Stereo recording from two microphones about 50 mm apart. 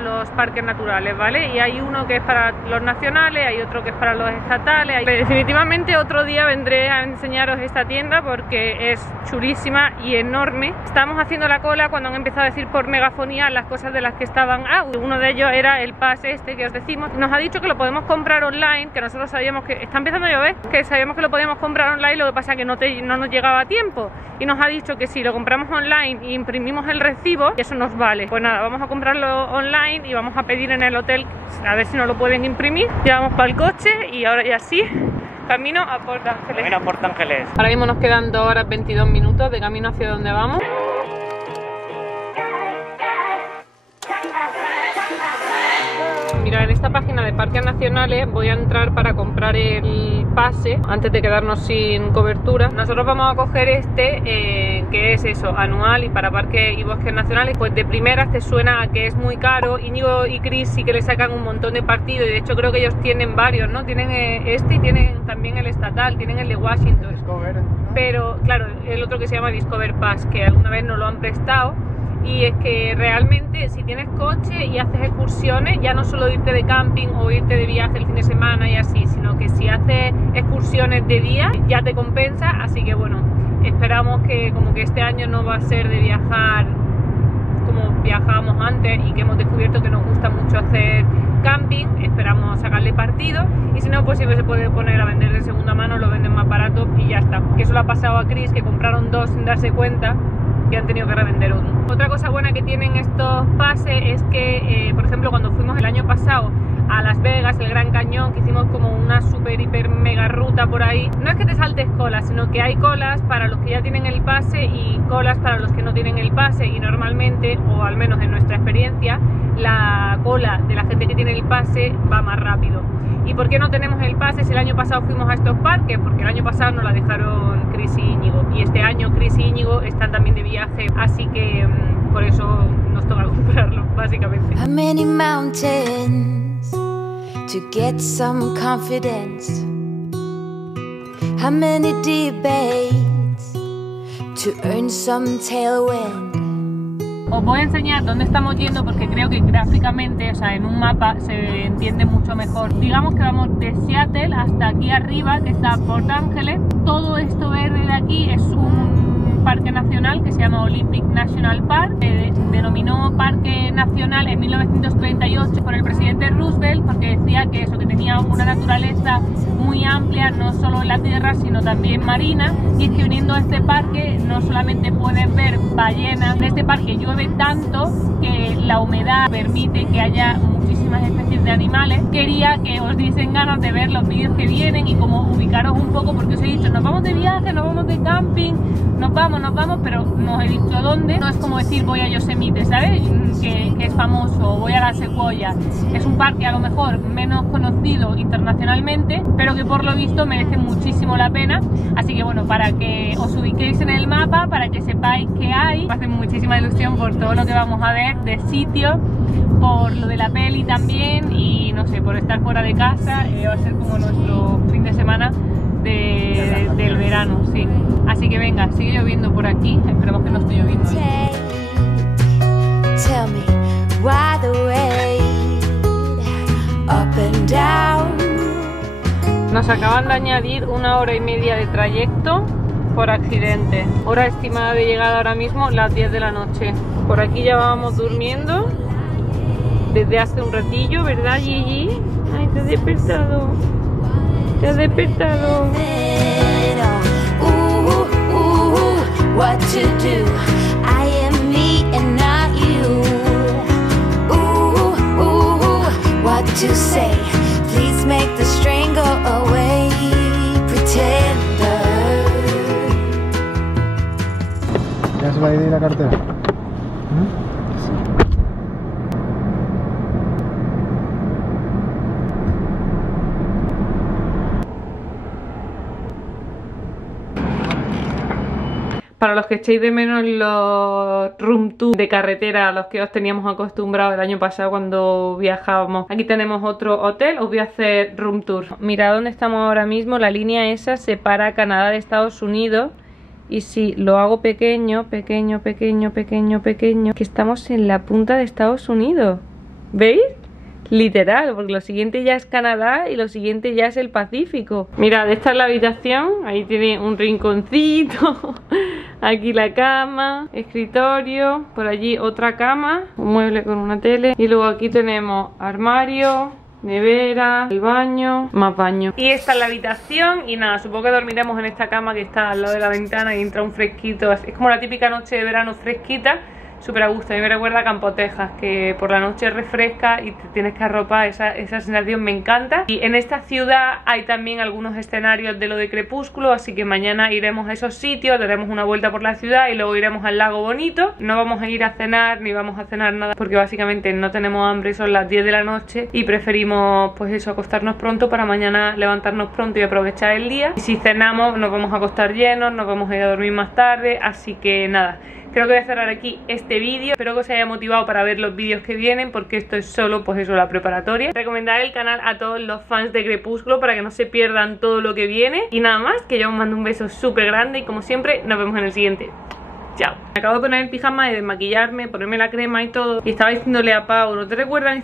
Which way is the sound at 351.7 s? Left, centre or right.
Left.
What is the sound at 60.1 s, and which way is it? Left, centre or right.
Speech, left.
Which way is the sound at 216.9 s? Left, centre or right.
Centre.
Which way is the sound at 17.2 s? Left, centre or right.
Left.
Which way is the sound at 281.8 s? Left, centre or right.
Centre.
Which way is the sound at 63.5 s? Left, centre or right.
Left.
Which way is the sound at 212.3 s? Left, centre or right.
Centre.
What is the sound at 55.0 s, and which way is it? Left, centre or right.
Speech, left.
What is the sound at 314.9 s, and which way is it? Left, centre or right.
A woman's voice, left.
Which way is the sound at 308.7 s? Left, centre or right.
Centre.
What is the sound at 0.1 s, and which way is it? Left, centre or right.
Speech, left.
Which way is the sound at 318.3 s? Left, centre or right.
Right.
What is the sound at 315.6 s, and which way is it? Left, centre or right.
A woman's voice, centre.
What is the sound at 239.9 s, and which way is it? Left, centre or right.
Speech, right.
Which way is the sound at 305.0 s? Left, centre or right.
Centre.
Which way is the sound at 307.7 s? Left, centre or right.
Centre.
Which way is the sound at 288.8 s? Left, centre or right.
Centre.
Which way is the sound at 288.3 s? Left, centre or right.
Centre.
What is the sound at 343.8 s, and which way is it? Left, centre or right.
A woman's voice, left.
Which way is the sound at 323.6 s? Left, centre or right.
Left.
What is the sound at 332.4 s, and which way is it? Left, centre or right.
Speech, centre.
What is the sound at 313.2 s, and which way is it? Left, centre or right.
A woman's voice, right.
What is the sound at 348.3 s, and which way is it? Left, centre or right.
A man's voice, left.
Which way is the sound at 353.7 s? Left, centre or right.
Centre.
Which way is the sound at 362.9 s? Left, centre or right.
Left.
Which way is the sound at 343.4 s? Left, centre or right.
Centre.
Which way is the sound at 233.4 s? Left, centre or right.
Centre.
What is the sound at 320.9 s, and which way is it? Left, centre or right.
A woman's voice, centre.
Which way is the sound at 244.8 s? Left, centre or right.
Centre.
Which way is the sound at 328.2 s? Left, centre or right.
Left.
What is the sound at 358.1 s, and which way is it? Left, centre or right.
A woman's voice, left.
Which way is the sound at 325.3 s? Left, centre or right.
Left.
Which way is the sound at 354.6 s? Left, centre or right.
Left.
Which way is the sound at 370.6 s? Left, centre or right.
Left.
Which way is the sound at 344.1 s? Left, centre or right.
Centre.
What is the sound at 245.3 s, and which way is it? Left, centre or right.
Music, centre.